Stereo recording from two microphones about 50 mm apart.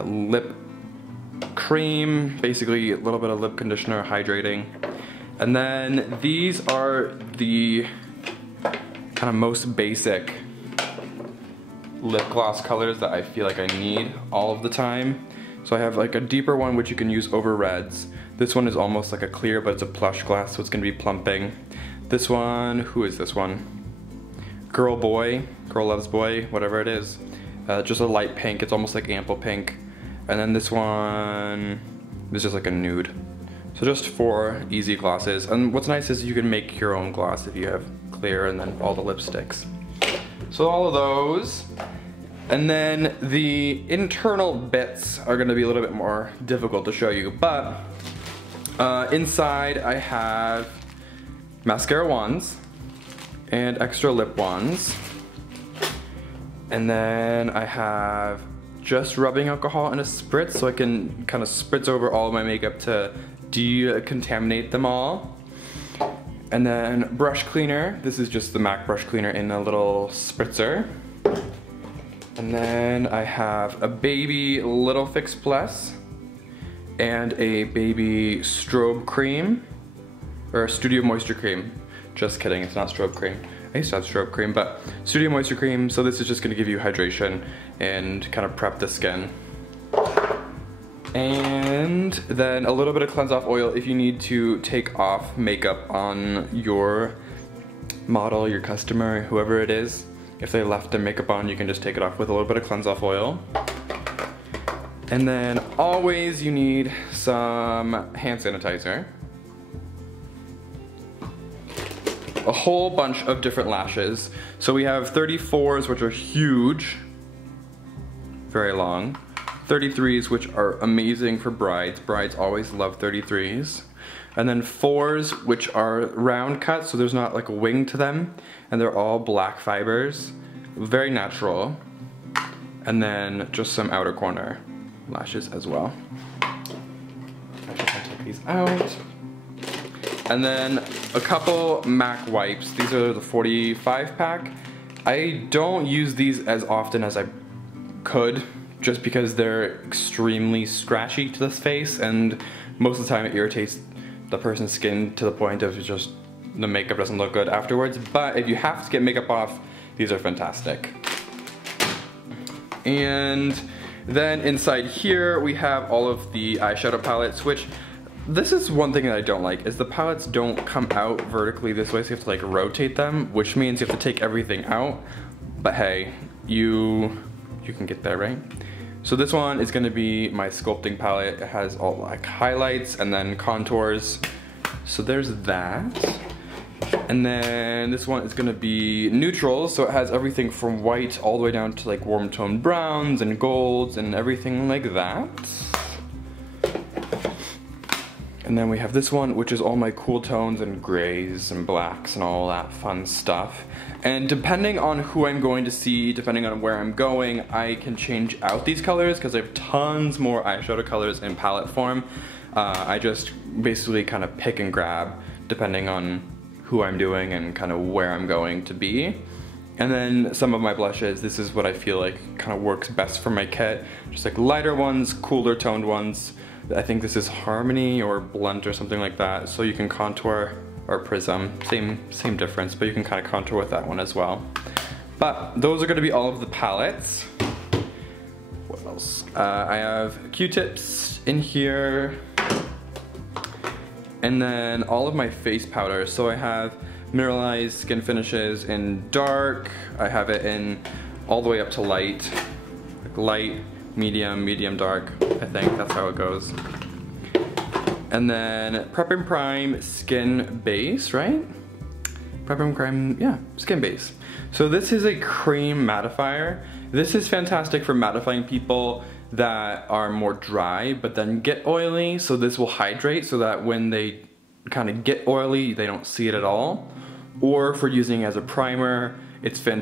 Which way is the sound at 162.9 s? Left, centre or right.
Right.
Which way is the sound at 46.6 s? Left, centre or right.
Right.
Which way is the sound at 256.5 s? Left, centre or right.
Centre.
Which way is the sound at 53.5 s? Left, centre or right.
Right.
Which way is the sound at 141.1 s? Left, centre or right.
Right.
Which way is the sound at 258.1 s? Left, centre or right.
Right.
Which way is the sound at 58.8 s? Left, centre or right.
Right.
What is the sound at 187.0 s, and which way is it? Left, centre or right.
Dishes, right.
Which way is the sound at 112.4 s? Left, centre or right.
Right.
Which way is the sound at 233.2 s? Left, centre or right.
Right.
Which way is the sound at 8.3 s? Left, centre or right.
Centre.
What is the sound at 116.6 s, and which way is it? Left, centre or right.
Speech, right.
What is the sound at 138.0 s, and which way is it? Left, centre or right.
Cutlery, right.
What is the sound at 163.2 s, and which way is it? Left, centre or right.
Speech, right.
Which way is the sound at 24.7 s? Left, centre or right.
Right.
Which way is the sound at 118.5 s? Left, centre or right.
Right.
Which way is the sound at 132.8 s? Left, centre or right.
Right.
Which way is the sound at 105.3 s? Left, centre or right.
Right.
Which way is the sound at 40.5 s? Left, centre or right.
Centre.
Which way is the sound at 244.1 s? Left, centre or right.
Right.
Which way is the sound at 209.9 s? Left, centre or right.
Right.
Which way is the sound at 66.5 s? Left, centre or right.
Right.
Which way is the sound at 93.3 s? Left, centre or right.
Right.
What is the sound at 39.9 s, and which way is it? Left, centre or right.
Music, centre.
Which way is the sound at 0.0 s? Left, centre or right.
Right.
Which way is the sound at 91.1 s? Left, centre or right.
Right.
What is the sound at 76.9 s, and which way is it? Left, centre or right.
Speech, right.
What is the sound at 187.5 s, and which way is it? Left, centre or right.
Speech, right.